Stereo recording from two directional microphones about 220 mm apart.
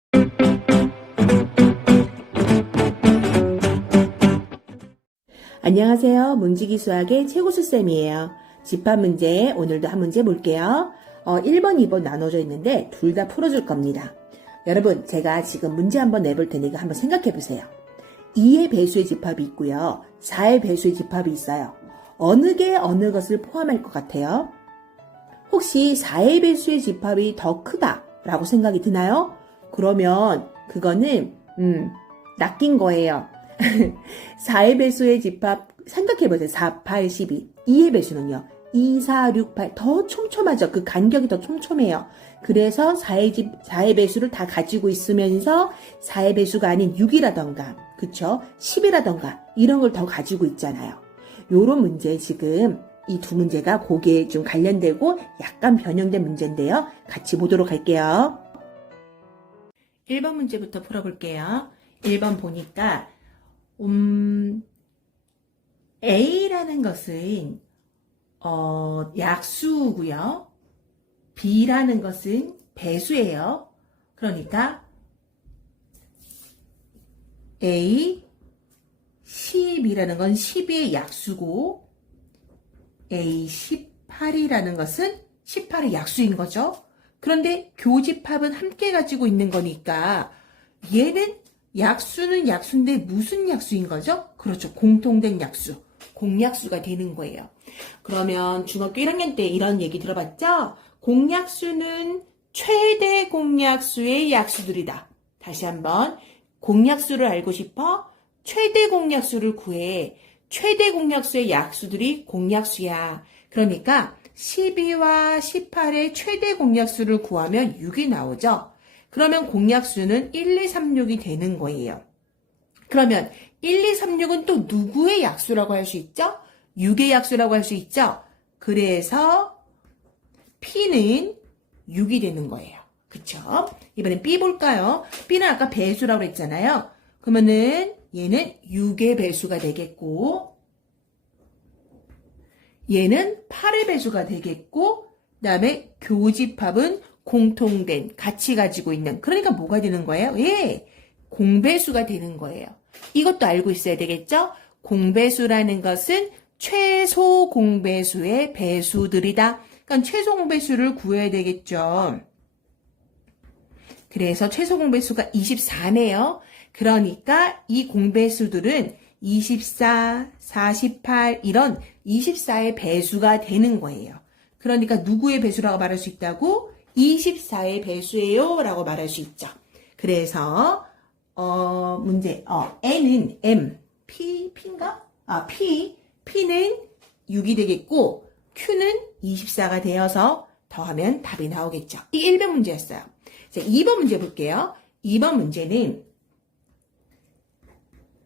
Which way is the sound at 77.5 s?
50° left (ahead or behind).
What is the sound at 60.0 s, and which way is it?
Speech, 40° left (ahead or behind).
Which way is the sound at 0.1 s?
Centre (ahead or behind).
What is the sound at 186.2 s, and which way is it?
Speech, 50° left (ahead or behind).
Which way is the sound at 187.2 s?
40° left (ahead or behind).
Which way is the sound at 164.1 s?
45° left (ahead or behind).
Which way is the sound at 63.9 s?
50° left (ahead or behind).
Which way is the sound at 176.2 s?
45° left (ahead or behind).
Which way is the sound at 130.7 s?
40° left (ahead or behind).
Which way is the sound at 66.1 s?
50° left (ahead or behind).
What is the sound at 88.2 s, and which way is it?
Speech, 45° left (ahead or behind).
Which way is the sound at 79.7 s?
50° left (ahead or behind).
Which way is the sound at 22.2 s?
15° right (ahead or behind).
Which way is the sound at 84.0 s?
45° left (ahead or behind).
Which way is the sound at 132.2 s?
35° left (ahead or behind).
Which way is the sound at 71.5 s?
50° left (ahead or behind).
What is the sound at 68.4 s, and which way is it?
Speech, 50° left (ahead or behind).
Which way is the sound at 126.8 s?
45° left (ahead or behind).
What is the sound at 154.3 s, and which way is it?
A woman's voice, 40° left (ahead or behind).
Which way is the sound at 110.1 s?
30° left (ahead or behind).